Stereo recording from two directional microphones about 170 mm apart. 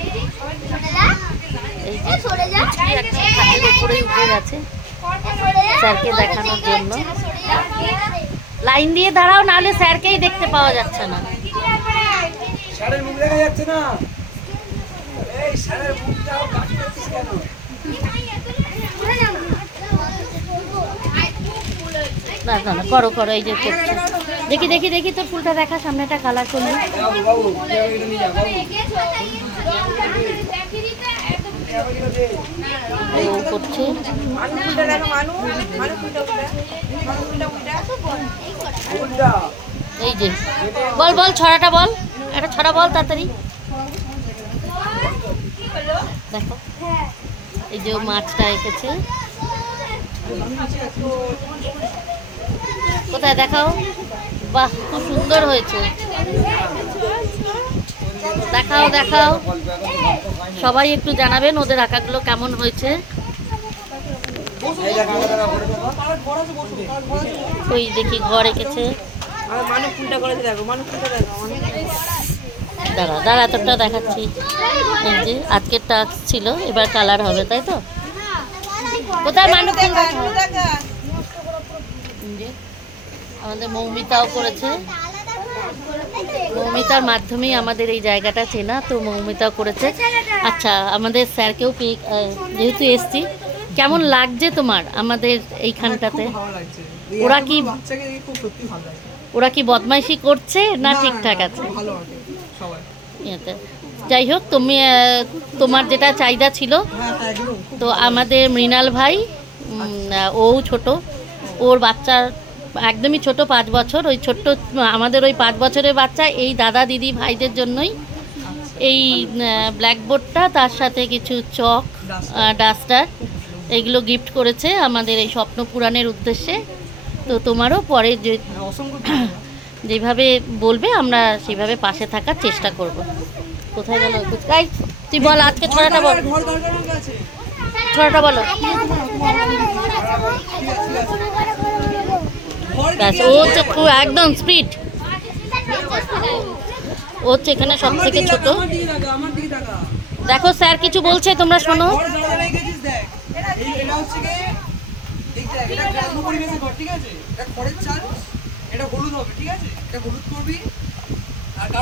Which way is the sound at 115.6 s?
10° right (ahead or behind).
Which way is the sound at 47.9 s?
5° right (ahead or behind).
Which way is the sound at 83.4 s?
10° right (ahead or behind).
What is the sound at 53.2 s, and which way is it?
Speech, 10° right (ahead or behind).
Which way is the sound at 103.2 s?
Centre (ahead or behind).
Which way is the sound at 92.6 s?
25° right (ahead or behind).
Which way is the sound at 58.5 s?
10° right (ahead or behind).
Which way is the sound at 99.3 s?
10° right (ahead or behind).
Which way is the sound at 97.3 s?
10° right (ahead or behind).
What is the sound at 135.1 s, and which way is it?
A woman's voice, 90° left.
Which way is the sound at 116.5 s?
5° right (ahead or behind).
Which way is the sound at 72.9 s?
5° right (ahead or behind).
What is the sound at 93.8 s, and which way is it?
Speech, 10° right (ahead or behind).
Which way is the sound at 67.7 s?
5° left (ahead or behind).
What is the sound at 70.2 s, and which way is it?
Speech, 40° left (ahead or behind).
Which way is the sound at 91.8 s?
35° right (ahead or behind).